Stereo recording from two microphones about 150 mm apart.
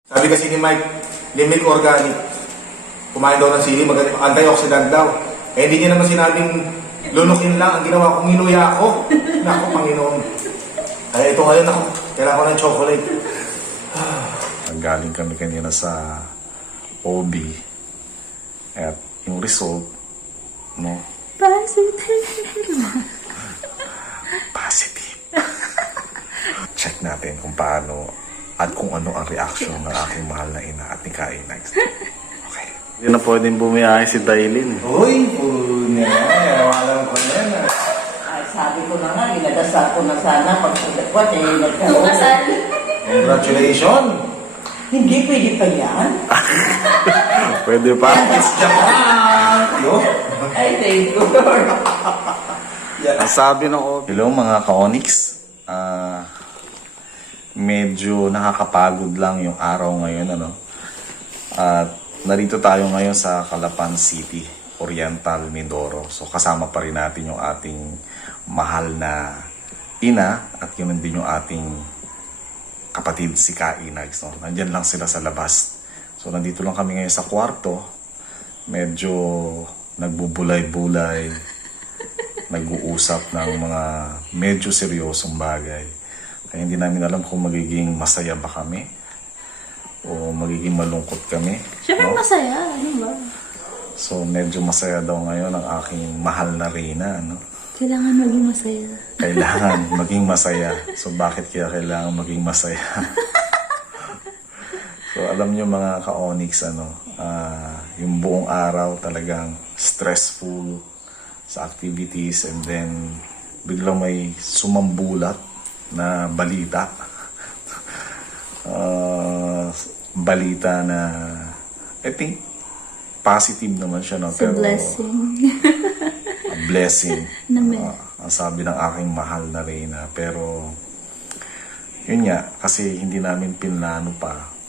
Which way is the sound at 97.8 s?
25° left (ahead or behind).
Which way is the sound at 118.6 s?
5° right (ahead or behind).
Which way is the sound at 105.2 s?
5° right (ahead or behind).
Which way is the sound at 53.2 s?
20° left (ahead or behind).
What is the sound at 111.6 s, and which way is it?
Speech, 5° right (ahead or behind).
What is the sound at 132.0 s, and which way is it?
Speech, centre (ahead or behind).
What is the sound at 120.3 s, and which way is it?
Speech, centre (ahead or behind).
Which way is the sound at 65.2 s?
Centre (ahead or behind).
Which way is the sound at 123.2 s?
Centre (ahead or behind).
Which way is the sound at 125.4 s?
25° left (ahead or behind).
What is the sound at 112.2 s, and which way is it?
Speech, centre (ahead or behind).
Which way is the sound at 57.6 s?
Centre (ahead or behind).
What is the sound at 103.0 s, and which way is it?
Laughter, 25° left (ahead or behind).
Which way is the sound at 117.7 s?
Centre (ahead or behind).